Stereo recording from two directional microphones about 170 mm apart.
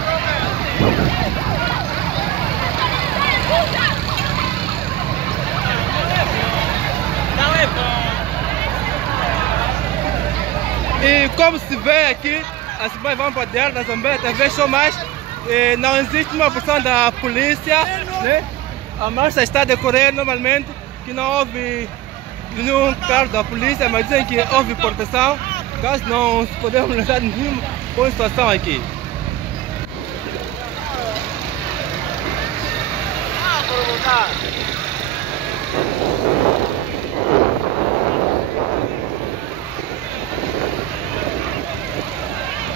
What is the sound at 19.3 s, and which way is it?
Speech, 10° left (ahead or behind).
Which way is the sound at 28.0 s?
Centre (ahead or behind).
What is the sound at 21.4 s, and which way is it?
Speech, 5° left (ahead or behind).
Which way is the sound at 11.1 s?
5° left (ahead or behind).